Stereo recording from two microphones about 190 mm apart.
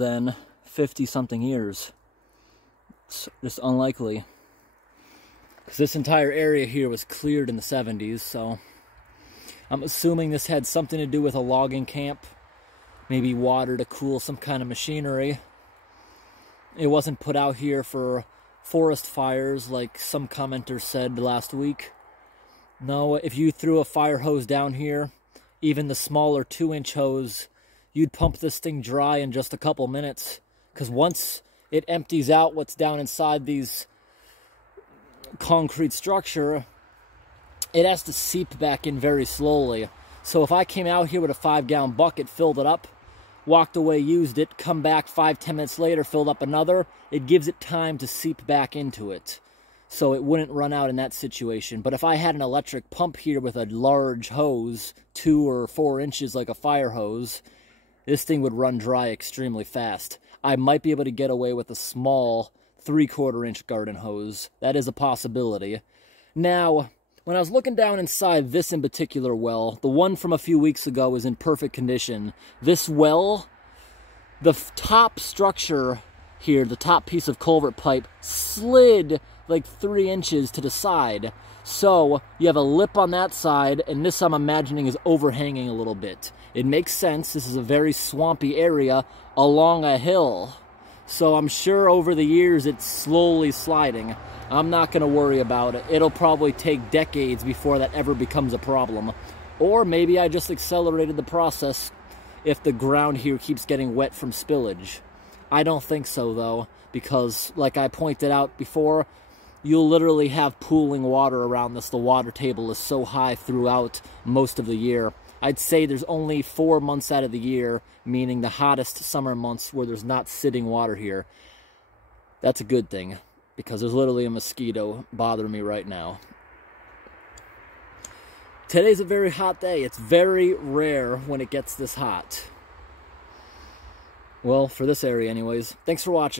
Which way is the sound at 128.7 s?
45° left (ahead or behind).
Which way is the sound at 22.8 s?
40° left (ahead or behind).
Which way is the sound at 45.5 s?
35° left (ahead or behind).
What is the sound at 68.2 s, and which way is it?
Speech, 35° left (ahead or behind).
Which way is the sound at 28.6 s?
40° left (ahead or behind).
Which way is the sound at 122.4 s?
35° left (ahead or behind).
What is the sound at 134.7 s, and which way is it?
Speech, 40° left (ahead or behind).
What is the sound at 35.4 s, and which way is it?
Speech, 40° left (ahead or behind).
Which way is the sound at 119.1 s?
35° left (ahead or behind).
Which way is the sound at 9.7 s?
40° left (ahead or behind).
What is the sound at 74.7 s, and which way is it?
Speech, 30° left (ahead or behind).